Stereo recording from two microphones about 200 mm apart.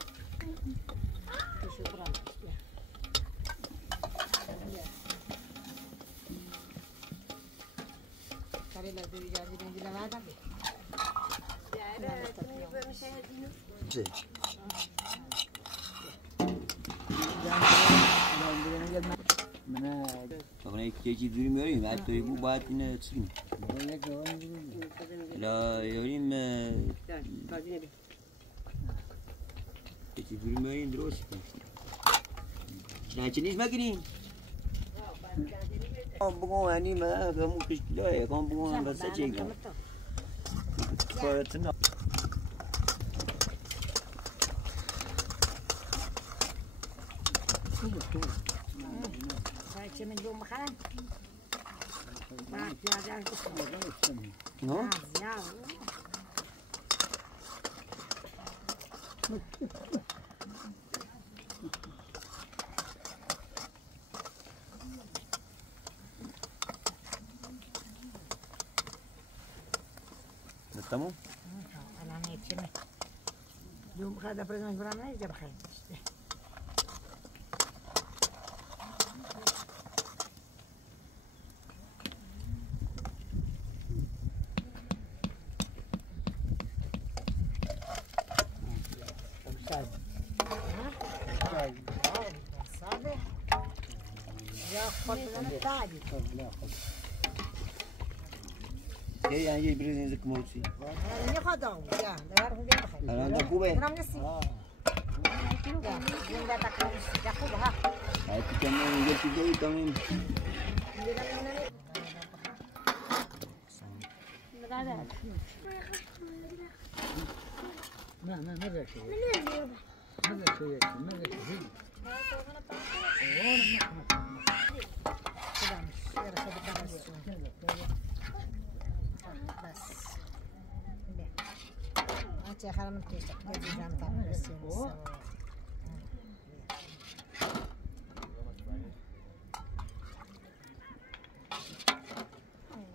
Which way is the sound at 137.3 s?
20° left (ahead or behind).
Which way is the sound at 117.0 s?
25° left (ahead or behind).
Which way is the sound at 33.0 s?
25° right (ahead or behind).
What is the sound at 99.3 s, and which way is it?
Speech, 45° right (ahead or behind).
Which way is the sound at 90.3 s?
5° right (ahead or behind).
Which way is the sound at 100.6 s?
10° right (ahead or behind).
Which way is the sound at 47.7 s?
10° right (ahead or behind).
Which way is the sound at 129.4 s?
Centre (ahead or behind).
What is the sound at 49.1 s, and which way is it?
Pigeon, 10° right (ahead or behind).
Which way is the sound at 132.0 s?
15° left (ahead or behind).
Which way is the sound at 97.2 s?
15° right (ahead or behind).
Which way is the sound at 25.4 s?
30° right (ahead or behind).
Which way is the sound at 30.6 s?
25° right (ahead or behind).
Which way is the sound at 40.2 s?
15° right (ahead or behind).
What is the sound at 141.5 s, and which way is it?
Stir, 5° right (ahead or behind).